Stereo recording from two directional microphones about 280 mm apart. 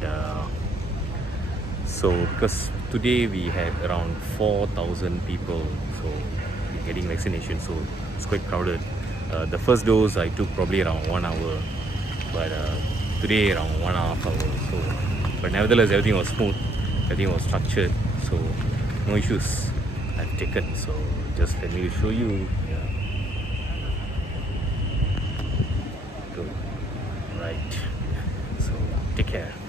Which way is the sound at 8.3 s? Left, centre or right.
Centre.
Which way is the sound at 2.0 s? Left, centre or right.
Centre.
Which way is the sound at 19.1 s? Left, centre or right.
Centre.